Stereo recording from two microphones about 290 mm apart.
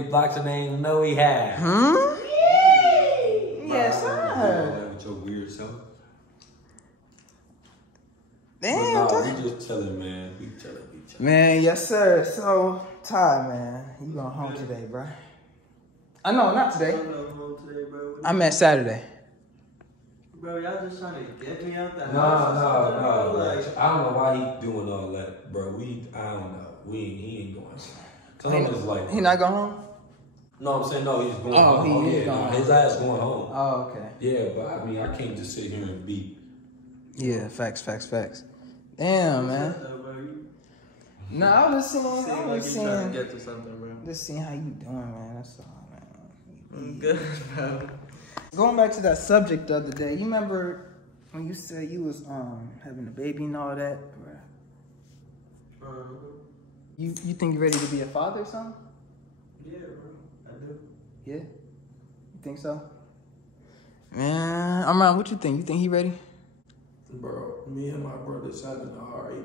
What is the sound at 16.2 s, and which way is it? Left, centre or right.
A woman's voice, centre.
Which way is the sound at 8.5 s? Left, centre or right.
Centre.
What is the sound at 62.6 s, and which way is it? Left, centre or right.
A man's voice, centre.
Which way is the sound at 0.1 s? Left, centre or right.
Centre.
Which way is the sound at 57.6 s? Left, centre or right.
Centre.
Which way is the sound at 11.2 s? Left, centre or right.
Left.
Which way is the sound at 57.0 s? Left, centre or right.
Left.